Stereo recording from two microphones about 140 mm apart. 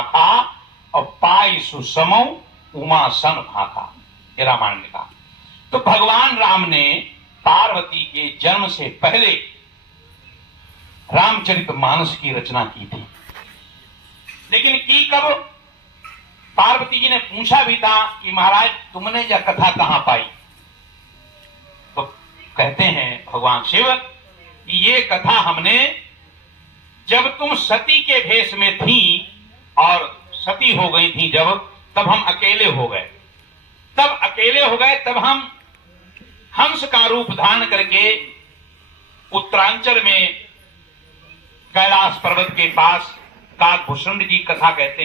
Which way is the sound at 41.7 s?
15° left (ahead or behind).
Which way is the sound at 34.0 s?
10° left (ahead or behind).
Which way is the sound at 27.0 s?
15° left (ahead or behind).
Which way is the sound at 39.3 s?
10° left (ahead or behind).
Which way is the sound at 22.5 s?
20° left (ahead or behind).